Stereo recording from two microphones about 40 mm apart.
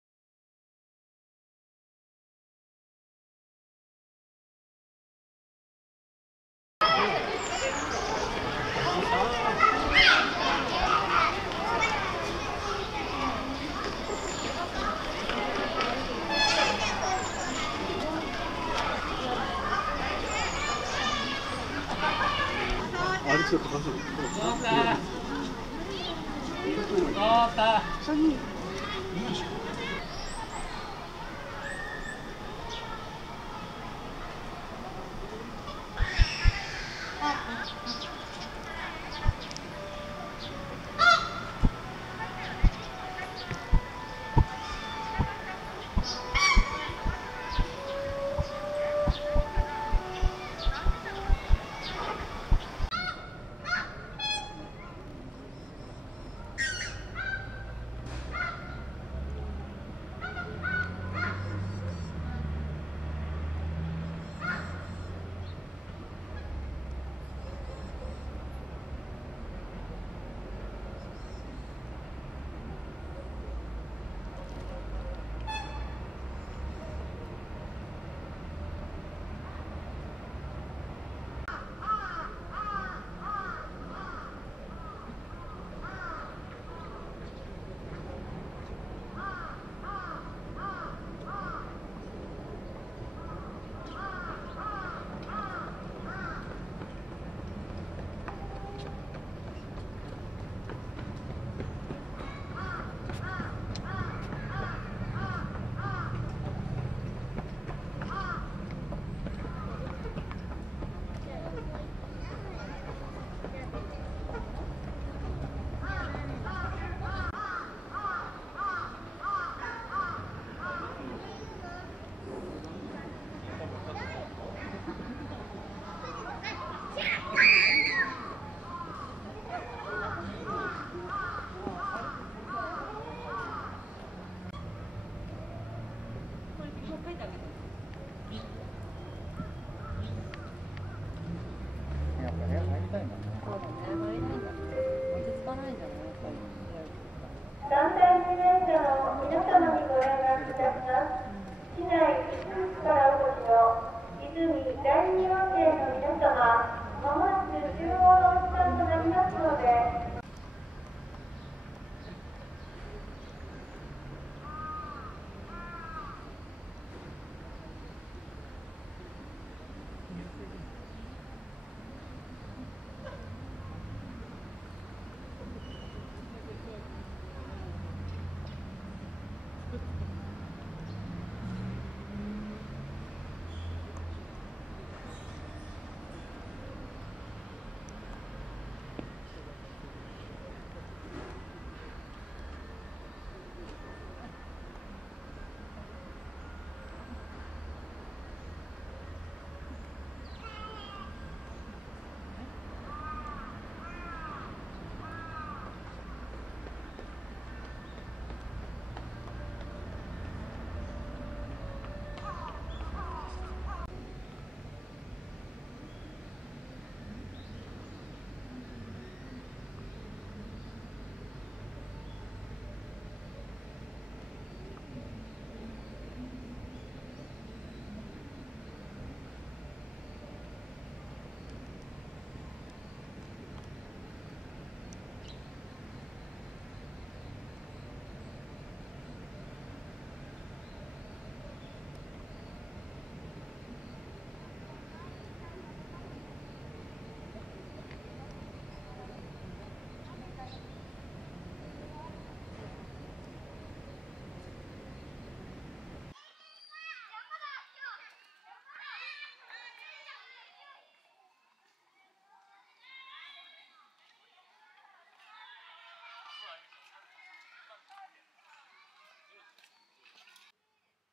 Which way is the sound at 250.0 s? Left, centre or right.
Centre.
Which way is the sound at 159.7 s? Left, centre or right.
Centre.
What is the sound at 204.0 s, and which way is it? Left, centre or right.
Crow, centre.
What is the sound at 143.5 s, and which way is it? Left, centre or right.
Boat, centre.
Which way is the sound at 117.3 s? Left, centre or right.
Centre.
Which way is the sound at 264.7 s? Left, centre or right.
Centre.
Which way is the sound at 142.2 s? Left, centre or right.
Centre.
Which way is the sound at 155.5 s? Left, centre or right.
Centre.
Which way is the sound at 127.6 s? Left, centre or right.
Left.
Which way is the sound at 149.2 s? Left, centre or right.
Centre.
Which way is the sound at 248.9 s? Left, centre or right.
Centre.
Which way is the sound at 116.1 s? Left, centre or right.
Centre.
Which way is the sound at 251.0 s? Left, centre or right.
Centre.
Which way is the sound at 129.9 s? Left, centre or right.
Centre.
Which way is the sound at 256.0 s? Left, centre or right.
Centre.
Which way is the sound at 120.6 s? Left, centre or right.
Centre.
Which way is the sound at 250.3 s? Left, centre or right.
Centre.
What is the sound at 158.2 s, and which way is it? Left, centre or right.
Music, centre.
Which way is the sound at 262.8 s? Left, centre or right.
Centre.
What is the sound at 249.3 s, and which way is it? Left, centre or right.
Vehicle, centre.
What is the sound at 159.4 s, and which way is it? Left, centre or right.
Clip-clop, centre.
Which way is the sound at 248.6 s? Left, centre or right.
Centre.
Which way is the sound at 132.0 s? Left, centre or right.
Centre.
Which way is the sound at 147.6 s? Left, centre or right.
Centre.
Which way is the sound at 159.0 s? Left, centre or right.
Centre.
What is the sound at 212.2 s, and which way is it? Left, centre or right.
Crow, centre.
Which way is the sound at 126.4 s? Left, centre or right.
Left.